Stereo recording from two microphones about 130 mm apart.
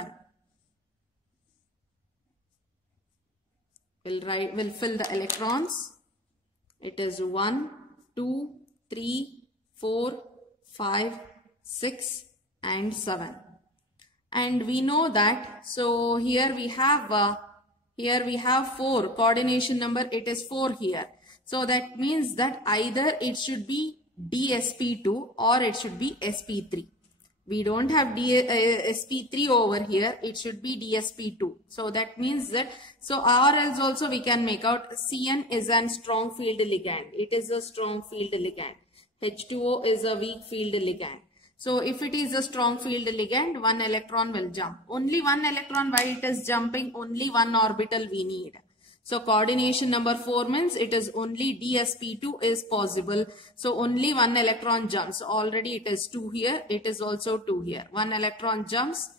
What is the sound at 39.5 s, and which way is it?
A woman's voice, 50° left (ahead or behind).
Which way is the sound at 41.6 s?
35° left (ahead or behind).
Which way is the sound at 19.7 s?
35° left (ahead or behind).